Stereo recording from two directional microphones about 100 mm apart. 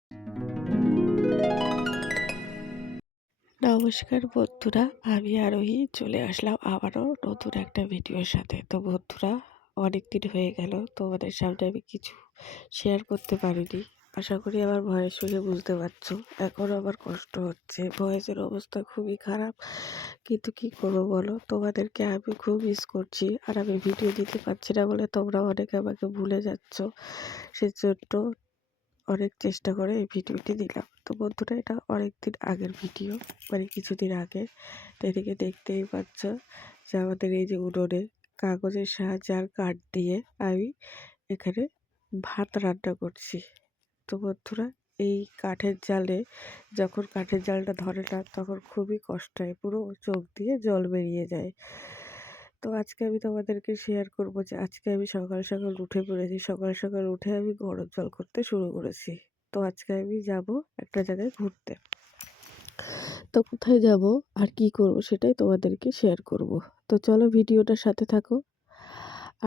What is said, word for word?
নমস্কার বন্ধুরা, আমি আরোহী চলে আসলাম আবারও নতুন একটা ভিডিওর সাথে। তো বন্ধুরা, অনেক দিন হয়ে গেল তোমাদের সামনে আমি কিছু শেয়ার করতে পারিনি। আশা করি আমার ভয়েস শুনে বুঝতে পারছো। এখনও আমার কষ্ট হচ্ছে, ভয়েসের অবস্থা খুবই খারাপ, কিন্তু কি করবো বলো, তোমাদেরকে আমি খুব মিস করছি। আর আমি ভিডিও দিতে পারছি না বলে তোমরা অনেকে আমাকে ভুলে যাচ্ছ, সেজন্য অনেক চেষ্টা করে এই ভিডিওটি দিলাম। তো বন্ধুরা, এটা অনেক দিন আগের ভিডিও, মানে কিছুদিন আগে। তো এদিকে দেখতেই পাচ্ছ যে আমাদের এই যে উনুনে কাগজের সাহায্যে আর কাঠ দিয়ে আমি এখানে ভাত রান্না করছি। তো বন্ধুরা, এই কাঠের জালে যখন কাঠের জালটা ধরে না তখন খুবই কষ্ট হয়, পুরো চোখ দিয়ে জল বেরিয়ে যায়। তো আজকে আমি তোমাদেরকে শেয়ার করব যে আজকে আমি সকাল সকাল উঠে পড়েছি। সকাল সকাল উঠে আমি গরম জল করতে শুরু করেছি। তো আজকে আমি যাব একটা জায়গায় ঘুরতে। তো কোথায় যাব আর কি করব সেটাই তোমাদেরকে শেয়ার করব। তো চলো ভিডিওটার সাথে থাকো।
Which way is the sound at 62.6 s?
30° left (ahead or behind).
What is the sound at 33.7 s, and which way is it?
Speech, 25° left (ahead or behind).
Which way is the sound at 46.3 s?
15° left (ahead or behind).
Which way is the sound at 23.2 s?
40° left (ahead or behind).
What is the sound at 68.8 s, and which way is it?
Gasp, 45° left (ahead or behind).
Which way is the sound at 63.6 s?
50° left (ahead or behind).